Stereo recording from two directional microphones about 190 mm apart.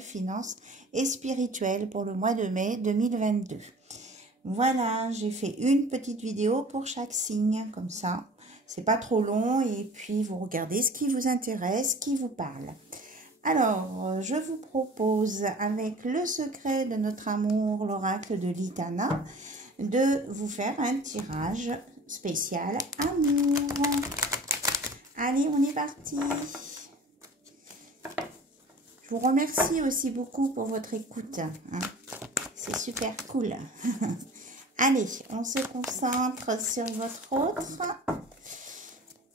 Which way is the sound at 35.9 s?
40° right (ahead or behind).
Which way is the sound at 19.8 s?
40° right (ahead or behind).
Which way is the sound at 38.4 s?
40° right (ahead or behind).